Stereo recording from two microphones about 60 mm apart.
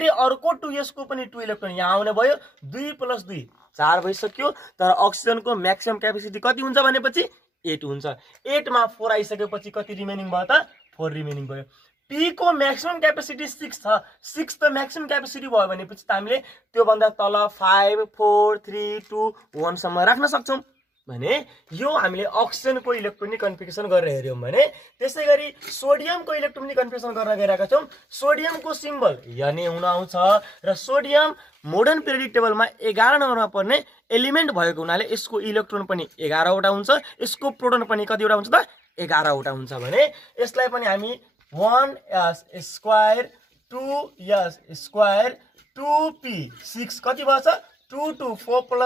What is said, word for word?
छुट्टै अर्को two S को पनि टू इलेक्ट्रोन यहाँ आउने भयो दुई प्लस दुई चार भइसक्यो तर अक्सिजनको म्याक्सिमम क्यापेसिटी कति हुन्छ भनेपछि एट हुन्छ एट मा फोर आइसकेपछि कति रिमेनिङ भयो त फोर रिमेनिङ भयो पी को म्याक्सिमम क्यापेसिटी सिक्स छ सिक्स त म्याक्सिमम क्यापेसिटी भयो भनेपछि त हामीले त्यो भन्दा तल फाइभ फोर थ्री टू वन सम्म राख्न सक्छौं भने यो हामीले अक्सिजनको इलेक्ट्रोनिक कन्फिगरेसन गरेर हेर्यौं भने त्यसैगरी सोडियमको इलेक्ट्रोनिक कन्फिगरेसन गर्न गइरहेका छौं सोडियमको सिम्बल Na हुन आउँछ र सोडियम मोडर्न पिरियोडिक टेबलमा एघार नम्बरमा पर्ने एलिमेन्ट भएको हुनाले यसको इलेक्ट्रोन पनि एघार वटा हुन्छ यसको प्रोटोन पनि कतिवटा हुन्छ त एघार वटा हुन्छ भने यसलाई पनि हामी वन S square two S square two P six कति भन्छ टू टू फोर प्लस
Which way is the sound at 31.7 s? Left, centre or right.
Left.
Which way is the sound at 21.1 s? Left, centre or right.
Centre.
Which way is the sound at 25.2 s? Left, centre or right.
Left.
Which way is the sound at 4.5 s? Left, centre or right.
Left.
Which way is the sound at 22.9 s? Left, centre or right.
Left.